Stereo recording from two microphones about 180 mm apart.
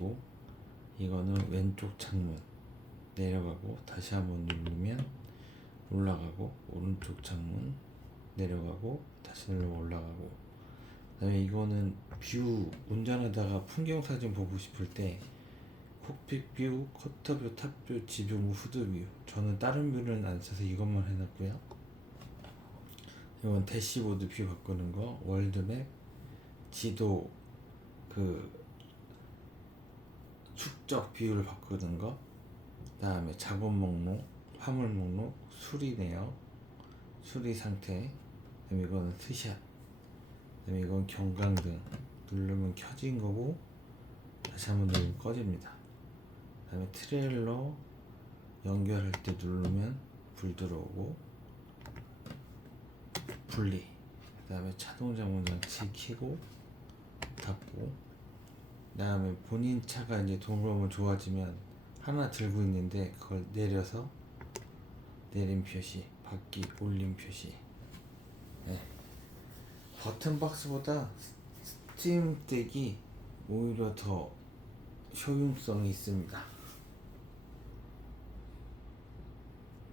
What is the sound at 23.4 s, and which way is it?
Speech, 40° right (ahead or behind).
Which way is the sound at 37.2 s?
40° right (ahead or behind).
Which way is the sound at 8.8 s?
40° right (ahead or behind).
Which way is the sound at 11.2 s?
40° right (ahead or behind).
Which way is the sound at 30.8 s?
40° right (ahead or behind).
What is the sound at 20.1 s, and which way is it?
Speech, 40° right (ahead or behind).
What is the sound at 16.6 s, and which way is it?
Speech, 40° right (ahead or behind).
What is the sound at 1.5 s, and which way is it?
Speech, 40° right (ahead or behind).